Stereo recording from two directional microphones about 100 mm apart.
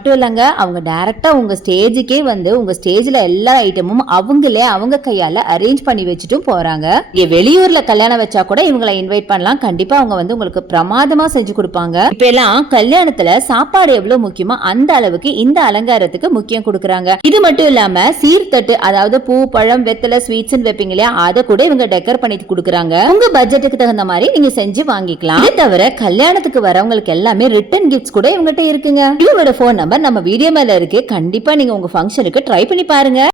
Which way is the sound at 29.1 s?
45° right (ahead or behind).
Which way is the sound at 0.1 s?
50° right (ahead or behind).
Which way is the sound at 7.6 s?
40° right (ahead or behind).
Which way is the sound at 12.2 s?
85° right.